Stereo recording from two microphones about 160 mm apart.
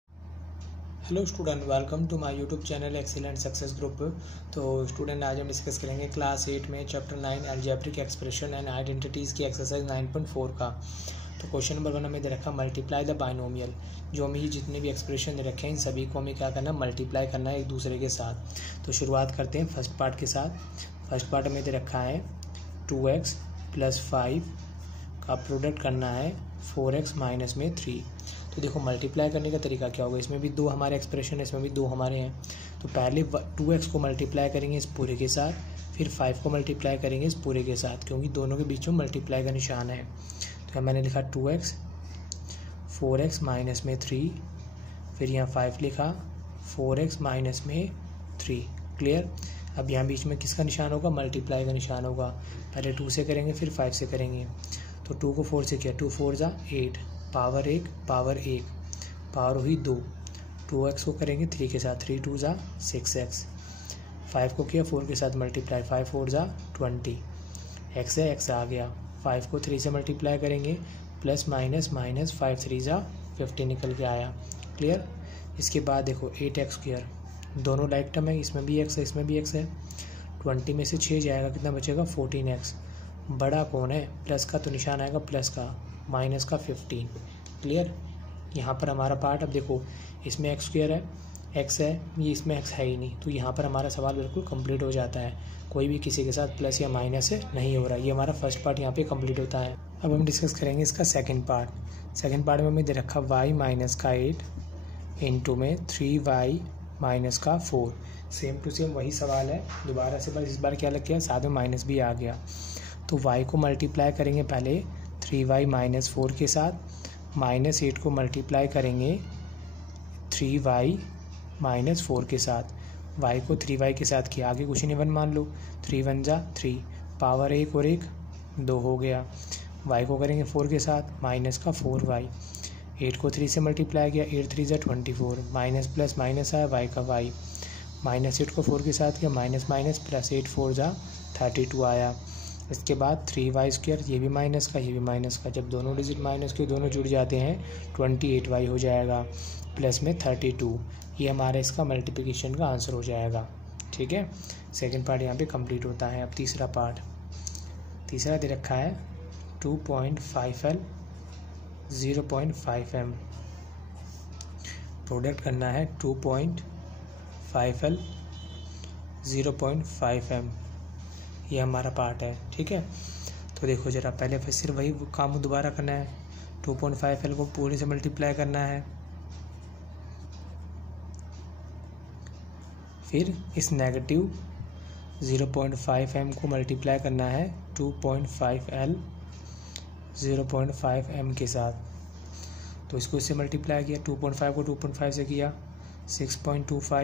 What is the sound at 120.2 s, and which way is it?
Speech, 60° left (ahead or behind).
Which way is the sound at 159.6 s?
85° left.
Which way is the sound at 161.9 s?
85° left.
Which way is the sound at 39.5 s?
65° left (ahead or behind).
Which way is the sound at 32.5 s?
55° left (ahead or behind).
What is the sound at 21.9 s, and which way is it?
Speech, 50° left (ahead or behind).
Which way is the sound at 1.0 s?
40° left (ahead or behind).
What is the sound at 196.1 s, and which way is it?
Speech, 80° left.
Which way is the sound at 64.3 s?
60° left (ahead or behind).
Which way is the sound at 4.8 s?
40° left (ahead or behind).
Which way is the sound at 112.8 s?
80° left.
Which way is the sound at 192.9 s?
90° left.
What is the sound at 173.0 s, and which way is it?
Speech, 65° left (ahead or behind).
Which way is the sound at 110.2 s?
60° left (ahead or behind).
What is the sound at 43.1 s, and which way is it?
Speech, 65° left (ahead or behind).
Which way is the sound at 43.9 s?
65° left (ahead or behind).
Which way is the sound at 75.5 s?
70° left (ahead or behind).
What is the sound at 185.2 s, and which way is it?
Speech, 75° left (ahead or behind).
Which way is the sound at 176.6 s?
90° left.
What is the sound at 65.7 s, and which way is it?
Speech, 55° left (ahead or behind).